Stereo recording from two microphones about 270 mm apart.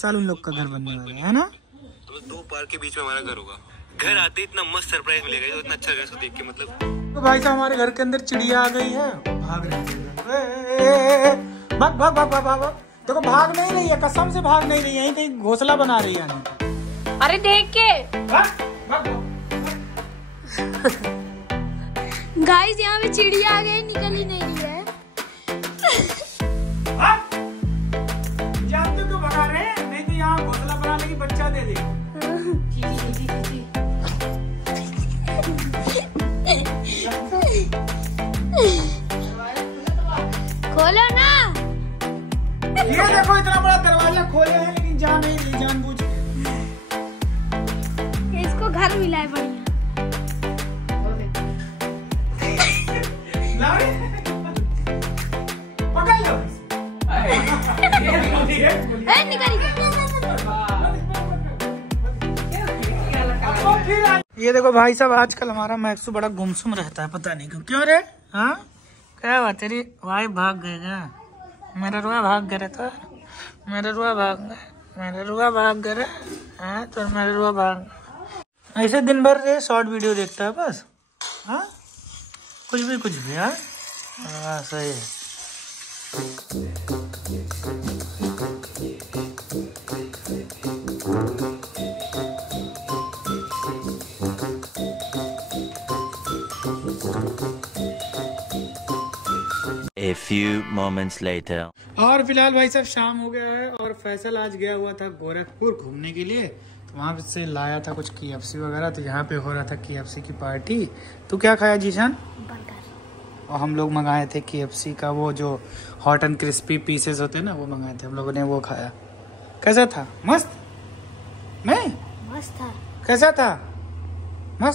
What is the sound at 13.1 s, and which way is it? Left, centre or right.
Speech, centre.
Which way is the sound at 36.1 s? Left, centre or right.
Centre.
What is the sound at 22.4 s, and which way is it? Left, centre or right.
Speech, centre.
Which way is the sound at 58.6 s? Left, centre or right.
Right.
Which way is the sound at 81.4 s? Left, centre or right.
Centre.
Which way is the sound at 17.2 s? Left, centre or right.
Centre.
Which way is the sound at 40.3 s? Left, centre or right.
Centre.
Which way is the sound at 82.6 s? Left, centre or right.
Centre.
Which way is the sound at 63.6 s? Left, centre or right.
Centre.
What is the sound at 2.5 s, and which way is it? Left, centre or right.
Speech, centre.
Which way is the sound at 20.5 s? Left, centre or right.
Centre.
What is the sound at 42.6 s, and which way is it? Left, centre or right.
Music, centre.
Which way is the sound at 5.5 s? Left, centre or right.
Centre.